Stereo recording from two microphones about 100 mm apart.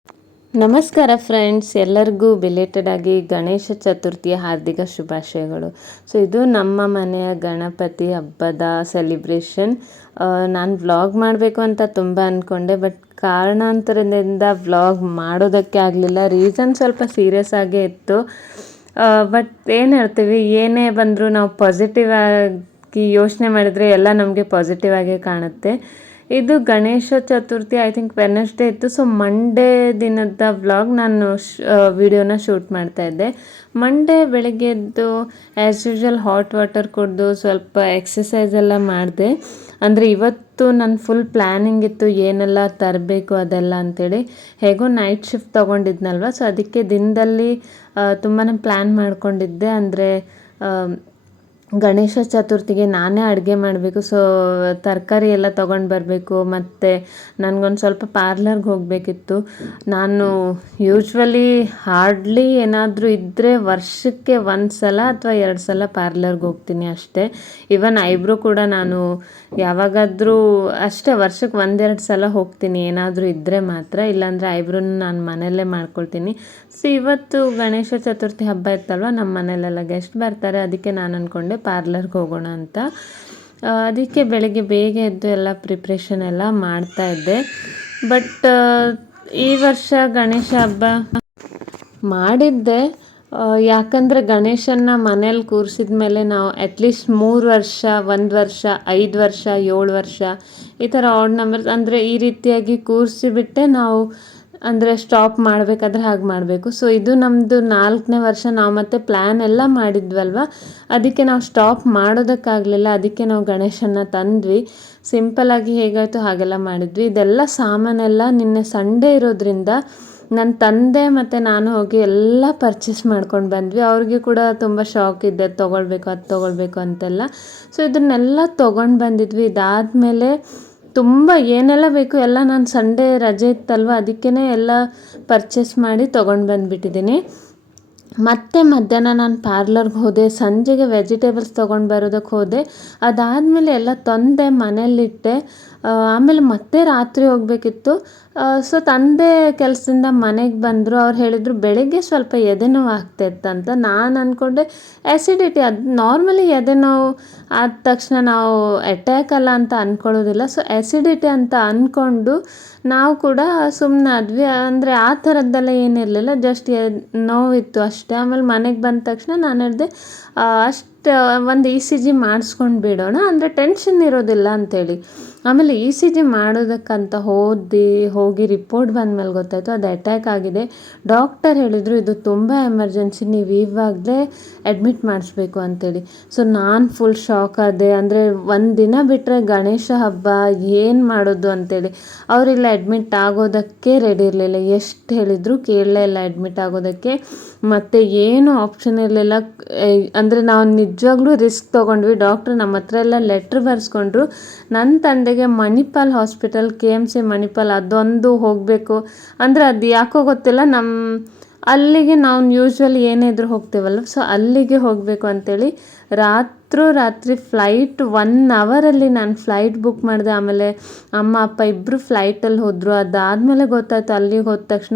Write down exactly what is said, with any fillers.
ನಮಸ್ಕಾರ ಫ್ರೆಂಡ್ಸ್, ಎಲ್ಲರಿಗೂ ಬಿಲೇಟೆಡ್ ಆಗಿ ಗಣೇಶ ಚತುರ್ಥಿಯ ಹಾರ್ದಿಕ ಶುಭಾಶಯಗಳು. ಸೊ ಇದು ನಮ್ಮ ಮನೆಯ ಗಣಪತಿ ಹಬ್ಬದ ಸೆಲಿಬ್ರೇಷನ್. ನಾನು ವ್ಲಾಗ್ ಮಾಡಬೇಕು ಅಂತ ತುಂಬ ಅಂದ್ಕೊಂಡೆ, ಬಟ್ ಕಾರಣಾಂತರದಿಂದ ವ್ಲಾಗ್ ಮಾಡೋದಕ್ಕೆ ಆಗಲಿಲ್ಲ. ರೀಸನ್ ಸ್ವಲ್ಪ ಸೀರಿಯಸ್ ಆಗೇ ಇತ್ತು. ಬಟ್ ಏನು ಹೇಳ್ತೀವಿ, ಏನೇ ಬಂದರೂ ನಾವು ಪಾಸಿಟಿವ್ ಆಗಿ ಯೋಚನೆ ಮಾಡಿದರೆ ಎಲ್ಲ ನಮಗೆ ಪಾಸಿಟಿವ್ ಆಗೇ ಕಾಣುತ್ತೆ. ಇದು Ganesha Chaturthi I think Wednesday ಇತ್ತು. ಸೊ ಮಂಡೇ ದಿನದ ವ್ಲಾಗ್ ನಾನು ವಿಡಿಯೋನ ಶೂಟ್ ಮಾಡ್ತಾಯಿದ್ದೆ. ಮಂಡೇ ಬೆಳಗ್ಗೆ ಎದ್ದು ಆ್ಯಸ್ ಯೂಶ್ವಲ್ ಹಾಟ್ ವಾಟರ್ ಕುಡಿದು ಸ್ವಲ್ಪ ಎಕ್ಸಸೈಸ್ ಎಲ್ಲ ಮಾಡಿದೆ. ಅಂದರೆ ಇವತ್ತು ನನ್ನ ಫುಲ್ ಪ್ಲ್ಯಾನಿಂಗ್ ಇತ್ತು ಏನೆಲ್ಲ ತರಬೇಕು ಅದೆಲ್ಲ ಅಂಥೇಳಿ. ಹೇಗೋ ನೈಟ್ ಶಿಫ್ಟ್ ತೊಗೊಂಡಿದ್ನಲ್ವ, ಸೊ ಅದಕ್ಕೆ ದಿನದಲ್ಲಿ ತುಂಬಾ ಪ್ಲ್ಯಾನ್ ಮಾಡ್ಕೊಂಡಿದ್ದೆ. ಅಂದರೆ ಗಣೇಶ ಚತುರ್ಥಿಗೆ ನಾನೇ ಅಡುಗೆ ಮಾಡಬೇಕು. ಸೊ ತರಕಾರಿ ಎಲ್ಲ ತೊಗೊಂಡು ಬರಬೇಕು. ಮತ್ತು ನನಗೊಂದು ಸ್ವಲ್ಪ ಪಾರ್ಲರ್ಗೆ ಹೋಗಬೇಕಿತ್ತು. ನಾನು ಯೂಶ್ವಲಿ ಹಾರ್ಡ್ಲಿ ಏನಾದರೂ ಇದ್ದರೆ ವರ್ಷಕ್ಕೆ ಒಂದು ಸಲ ಅಥವಾ ಎರಡು ಸಲ ಪಾರ್ಲರ್ಗೆ ಹೋಗ್ತೀನಿ ಅಷ್ಟೇ. ಈವನ್ ಐಬ್ರೋ ಕೂಡ ನಾನು ಯಾವಾಗಾದರೂ ಅಷ್ಟೇ ವರ್ಷಕ್ಕೆ ಒಂದೆರಡು ಸಲ ಹೋಗ್ತೀನಿ, ಏನಾದರೂ ಇದ್ದರೆ ಮಾತ್ರ. ಇಲ್ಲಾಂದರೆ ಐಬ್ರೋನ ನಾನು ಮನೆಯಲ್ಲೇ ಮಾಡ್ಕೊಳ್ತೀನಿ. ಸೊ ಇವತ್ತು ಗಣೇಶ ಚತುರ್ಥಿ ಹಬ್ಬ ಇತ್ತಲ್ವ, ನಮ್ಮ ಮನೆಯಲ್ಲೆಲ್ಲ ಗೆಸ್ಟ್ ಬರ್ತಾರೆ. ಅದಕ್ಕೆ ನಾನು ಅಂದ್ಕೊಂಡೆ ಪಾರ್ಲರ್ಗೆ ಹೋಗೋಣ ಅಂತ. ಅದಕ್ಕೆ ಬೆಳಗ್ಗೆ ಬೇಗ ಎದ್ದು ಎಲ್ಲ ಪ್ರಿಪ್ರೇಷನ್ ಎಲ್ಲ ಮಾಡ್ತಾಯಿದ್ದೆ. ಬಟ್ ಈ ವರ್ಷ ಗಣೇಶ ಹಬ್ಬ ಮಾಡಿದ್ದೆ. ಯಾಕಂದರೆ ಗಣೇಶನ್ನ ಮನೇಲಿ ಕೂರಿಸಿದ ಮೇಲೆ ನಾವು ಅಟ್ಲೀಸ್ಟ್ ಮೂರು ವರ್ಷ, ಒಂದು ವರ್ಷ, ಐದು ವರ್ಷ, ಏಳು ವರ್ಷ ಈ ಥರ ಆಡ್ ನಂಬರ್ಸ್ ಅಂದರೆ ಈ ರೀತಿಯಾಗಿ ಕೂರಿಸಿಬಿಟ್ಟೆ ನಾವು ಅಂದರೆ ಸ್ಟಾಪ್ ಮಾಡಬೇಕಾದ್ರೆ ಹಾಗೆ ಮಾಡಬೇಕು. ಸೊ ಇದು ನಮ್ಮದು ನಾಲ್ಕನೇ ವರ್ಷ. ನಾವು ಮತ್ತೆ ಪ್ಲ್ಯಾನ್ ಎಲ್ಲ ಮಾಡಿದ್ವಲ್ವ, ಅದಕ್ಕೆ ನಾವು ಸ್ಟಾಪ್ ಮಾಡೋದಕ್ಕಾಗಲಿಲ್ಲ. ಅದಕ್ಕೆ ನಾವು ಗಣೇಶನ್ನ ತಂದ್ವಿ. ಸಿಂಪಲ್ಲಾಗಿ ಹೇಗಾಯಿತು ಹಾಗೆಲ್ಲ ಮಾಡಿದ್ವಿ. ಇದೆಲ್ಲ ಸಾಮಾನೆಲ್ಲ ನಿನ್ನೆ ಸಂಡೇ ಇರೋದ್ರಿಂದ ನನ್ನ ತಂದೆ ಮತ್ತು ನಾನು ಹೋಗಿ ಎಲ್ಲ ಪರ್ಚೇಸ್ ಮಾಡ್ಕೊಂಡು ಬಂದ್ವಿ. ಅವ್ರಿಗೆ ಕೂಡ ತುಂಬ ಶಾಕ್ ಇದೆ, ತೊಗೊಳ್ಬೇಕು ಅದು ತೊಗೊಳ್ಬೇಕು ಅಂತೆಲ್ಲ. ಸೊ ಇದನ್ನೆಲ್ಲ ತೊಗೊಂಡು ಬಂದಿದ್ವಿ. ಇದಾದಮೇಲೆ ತುಂಬ ಏನೆಲ್ಲ ಬೇಕು ಎಲ್ಲ ನಾನು ಸಂಡೇ ರಜೆ ಇತ್ತಲ್ವ, ಅದಕ್ಕೇ ಎಲ್ಲ ಪರ್ಚೇಸ್ ಮಾಡಿ ತೊಗೊಂಡು ಬಂದುಬಿಟ್ಟಿದ್ದೀನಿ. ಮತ್ತು ಮಧ್ಯಾಹ್ನ ನಾನು ಪಾರ್ಲರ್ಗೆ ಹೋದೆ. ಸಂಜೆಗೆ ವೆಜಿಟೇಬಲ್ಸ್ ತೊಗೊಂಡು ಬರೋದಕ್ಕೆ ಹೋದೆ. ಅದಾದಮೇಲೆ ಎಲ್ಲ ತಂದೆ ಮನೆಯಲ್ಲಿಟ್ಟೆ. ಆಮೇಲೆ ಮತ್ತೆ ರಾತ್ರಿ ಹೋಗಬೇಕಿತ್ತು. ಸೊ ತಂದೆ ಕೆಲಸದಿಂದ ಮನೆಗೆ ಬಂದರು. ಅವ್ರು ಹೇಳಿದರು ಬೆಳಗ್ಗೆ ಸ್ವಲ್ಪ ಎದೆ ನೋವು ಆಗ್ತಾಯಿತ್ತಂತ. ನಾನು ಅಂದ್ಕೊಂಡೆ ಆ್ಯಸಿಡಿಟಿ, ಅದು ನಾರ್ಮಲಿ ಎದೆ ನೋವು ಆದ ತಕ್ಷಣ ನಾವು ಅಟ್ಯಾಕ್ ಅಲ್ಲ ಅಂತ ಅಂದ್ಕೊಳ್ಳೋದಿಲ್ಲ. ಸೊ ಆ್ಯಸಿಡಿಟಿ ಅಂತ ಅಂದ್ಕೊಂಡು ನಾವು ಕೂಡ ಸುಮ್ಮನೆ ಆದ್ವಿ. ಅಂದರೆ ಆ ಥರದ್ದೆಲ್ಲ ಏನಿರಲಿಲ್ಲ, ಜಸ್ಟ್ ನೋವಿತ್ತು ಅಷ್ಟೇ. ಆಮೇಲೆ ಮನೆಗೆ ಬಂದ ತಕ್ಷಣ ನಾನು ಹೇಳಿದೆ ಅಷ್ಟು ಒಂದು ಇ ಸಿ ಜಿ ಮಾಡಿಸ್ಕೊಂಡು ಬಿಡೋಣ, ಅಂದರೆ ಟೆನ್ಷನ್ ಇರೋದಿಲ್ಲ ಅಂಥೇಳಿ. ಆಮೇಲೆ ಇ ಸಿ ಜಿ ಮಾಡೋದಕ್ಕಂತ ಹೋದಿ ಹೋಗಿ ರಿಪೋರ್ಟ್ ಬಂದಮೇಲೆ ಗೊತ್ತಾಯಿತು ಅದು ಅಟ್ಯಾಕ್ ಆಗಿದೆ. ಡಾಕ್ಟರ್ ಹೇಳಿದರು ಇದು ತುಂಬ ಎಮರ್ಜೆನ್ಸಿ, ನೀವು ಇವಾಗಲೇ ಅಡ್ಮಿಟ್ ಮಾಡಿಸ್ಬೇಕು ಅಂಥೇಳಿ. ಸೊ ನಾನು ಫುಲ್ ಶಾಕ್ ಆದೆ. ಅಂದರೆ ಒಂದು ದಿನ ಬಿಟ್ಟರೆ ಗಣೇಶ ಹಬ್ಬ ಏನು ಮಾಡೋದು ಅಂಥೇಳಿ. ಅವರಿಲ್ಲ ಅಡ್ಮಿಟ್ ಆಗೋದಕ್ಕೆ ರೆಡಿ ಇರಲಿಲ್ಲ. ಎಷ್ಟು ಹೇಳಿದ್ರು ಕೇಳಲೇ ಇಲ್ಲ ಅಡ್ಮಿಟ್ ಆಗೋದಕ್ಕೆ. ಮತ್ತು ಏನು ಆಪ್ಷನ್ ಇರಲಿಲ್ಲ. ಅಂದರೆ ನಾವು ನಿಜವಾಗ್ಲೂ ರಿಸ್ಕ್ ತೊಗೊಂಡ್ವಿ. ಡಾಕ್ಟ್ರು ನಮ್ಮ ಹತ್ರ ಎಲ್ಲ ಲೆಟ್ರ್ ಬರೆಸ್ಕೊಂಡ್ರು. ನನ್ನ ತಂದೆಗೆ Manipal hospital, K M C Manipal ಅದೊಂದು ಹೋಗಬೇಕು. ಅಂದರೆ ಅದು ಯಾಕೋ ಗೊತ್ತಿಲ್ಲ, ನಮ್ಮ ಅಲ್ಲಿಗೆ ನಾವು ಯೂಶ್ವಲಿ ಏನಿದ್ರು ಹೋಗ್ತೀವಲ್ಲ, ಸೊ ಅಲ್ಲಿಗೆ ಹೋಗಬೇಕು ಅಂಥೇಳಿ ರಾತ್ರೋ ರಾತ್ರಿ ಫ್ಲೈಟ್ ಒನ್ ಅವರಲ್ಲಿ ನಾನು ಫ್ಲೈಟ್ ಬುಕ್ ಮಾಡಿದೆ. ಆಮೇಲೆ ಅಮ್ಮ ಅಪ್ಪ ಇಬ್ಬರು ಫ್ಲೈಟಲ್ಲಿ ಹೋದರು. ಅದಾದಮೇಲೆ ಗೊತ್ತಾಯ್ತು ಅಲ್ಲಿಗೆ ಹೋದ ತಕ್ಷಣ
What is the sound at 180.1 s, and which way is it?
A woman's voice, 35° left (ahead or behind).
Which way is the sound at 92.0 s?
85° left.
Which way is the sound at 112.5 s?
45° left (ahead or behind).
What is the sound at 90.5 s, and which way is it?
A woman's voice, 60° left (ahead or behind).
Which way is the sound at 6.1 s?
20° left (ahead or behind).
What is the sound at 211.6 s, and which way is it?
A woman's voice, 35° left (ahead or behind).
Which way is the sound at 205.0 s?
35° left (ahead or behind).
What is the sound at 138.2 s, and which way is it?
A woman's voice, 55° left (ahead or behind).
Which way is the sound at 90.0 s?
35° left (ahead or behind).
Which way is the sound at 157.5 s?
45° left (ahead or behind).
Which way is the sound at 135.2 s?
45° left (ahead or behind).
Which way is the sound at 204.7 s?
15° left (ahead or behind).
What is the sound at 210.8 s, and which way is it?
Speech, 15° left (ahead or behind).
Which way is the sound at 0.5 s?
65° left (ahead or behind).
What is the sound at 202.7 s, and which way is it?
A woman's voice, 35° left (ahead or behind).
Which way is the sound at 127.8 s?
35° left (ahead or behind).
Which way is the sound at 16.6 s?
35° left (ahead or behind).